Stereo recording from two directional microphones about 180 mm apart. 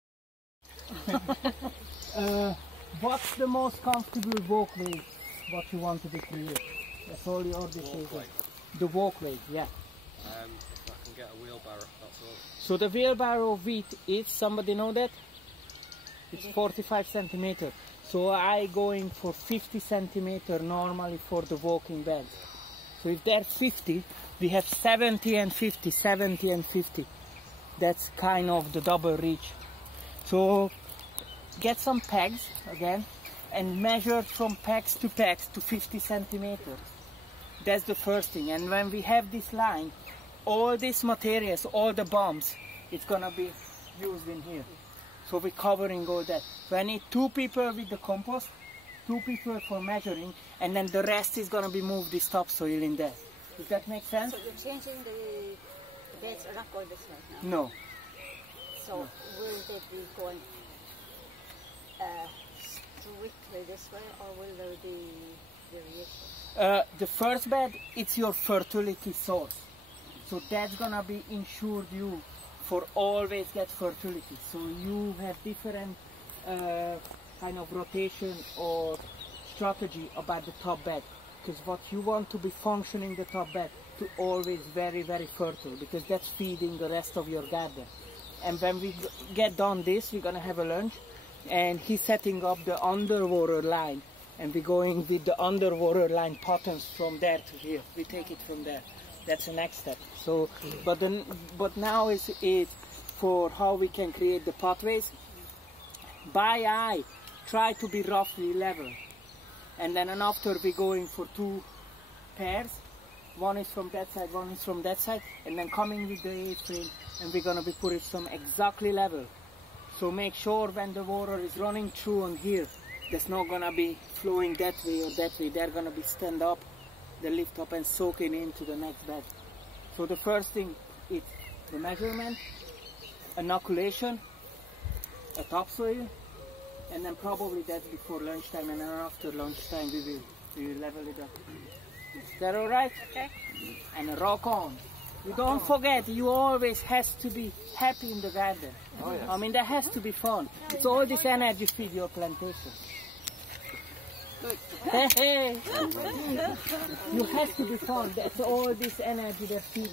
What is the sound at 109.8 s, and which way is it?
Speech, 10° left (ahead or behind).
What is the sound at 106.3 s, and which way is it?
Speech, 10° left (ahead or behind).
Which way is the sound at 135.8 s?
Centre (ahead or behind).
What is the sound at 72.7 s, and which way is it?
Speech, 5° right (ahead or behind).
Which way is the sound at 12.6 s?
35° left (ahead or behind).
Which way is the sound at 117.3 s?
15° left (ahead or behind).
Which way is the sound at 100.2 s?
25° left (ahead or behind).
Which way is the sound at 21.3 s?
25° left (ahead or behind).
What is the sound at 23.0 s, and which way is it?
Speech, 30° left (ahead or behind).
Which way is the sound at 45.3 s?
5° right (ahead or behind).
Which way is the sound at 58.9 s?
20° right (ahead or behind).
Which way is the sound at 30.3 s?
5° left (ahead or behind).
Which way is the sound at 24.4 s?
5° right (ahead or behind).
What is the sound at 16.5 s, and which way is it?
Speech, 30° left (ahead or behind).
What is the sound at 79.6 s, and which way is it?
Speech, 15° left (ahead or behind).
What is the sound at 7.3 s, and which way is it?
Speech, 10° left (ahead or behind).